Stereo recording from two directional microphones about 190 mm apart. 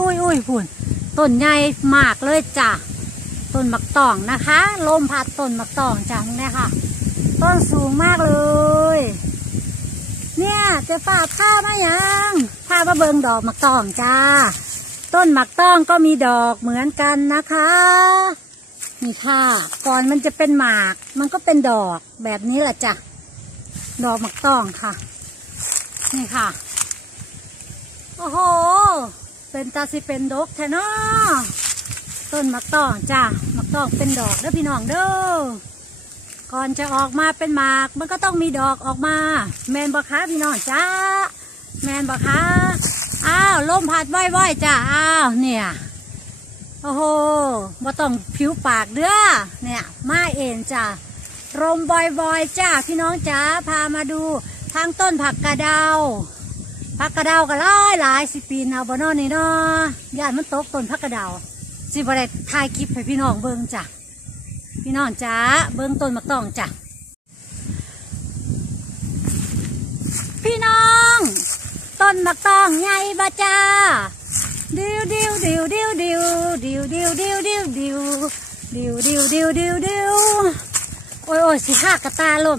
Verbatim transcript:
โอ้ยโอ้ยพุ่นต้นใหญ่มากเลยจ้ะต้นมักตองนะคะลมพัดต้นมักตองจ้ะเนี่ยค่ะต้นสูงมากเลยเนี่ยจะฝากผ้ามายังผ้ามาเบิงดอกมักตองจ้าต้นมักตองก็มีดอกเหมือนกันนะคะนี่ค่ะก่อนมันจะเป็นหมากมันก็เป็นดอกแบบนี้แหละจ้ะดอกมักตองค่ะนี่ค่ะโอ้โหเป็นตาสิเป็นดอกแท้เนาะต้นมักตองจ้ะมักตองเป็นดอกเด้อพี่น้องเด้อก่อนจะออกมาเป็นหมากมันก็ต้องมีดอกออกมาแมนบ่คะพี่น้องจ้าแมนบ่คะอ้าวลมพัดว่อยๆจ้าอ้าวเนี่ยโอ้โหบ่ต้องผิวปากเด้อเนี่ยมาเอ็นจ้าลมบ่อยๆจ้าพี่น้องจ้าพามาดูทางต้นผักกระเดาผักกระเดาก็หลายหลายสิปีนเอาบ่นอนนี่เนาะญาติมันตกต้นผักกระเดาสิบ่ได้ถ่ายคลิปให้พี่น้องเบิ่งจ้ะพี่น้องจ้าเบิ่งต้นมักตองจ้ะพี่น้องต้นมักตองใหญ่บ่จ้าดิวดิวดิวดิวดิวดิวดิวดิวดิวดิวดิวดิวดิวดิวดิวโอ้ยโอ้ยสิหักกระตาลม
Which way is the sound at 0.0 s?
5° right (ahead or behind).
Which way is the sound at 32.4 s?
10° right (ahead or behind).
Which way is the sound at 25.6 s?
10° left (ahead or behind).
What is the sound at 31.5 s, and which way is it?
Dog, centre (ahead or behind).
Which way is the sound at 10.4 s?
15° right (ahead or behind).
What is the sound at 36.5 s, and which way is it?
Speech, 5° right (ahead or behind).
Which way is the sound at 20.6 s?
15° right (ahead or behind).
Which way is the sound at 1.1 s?
Centre (ahead or behind).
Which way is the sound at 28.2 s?
5° right (ahead or behind).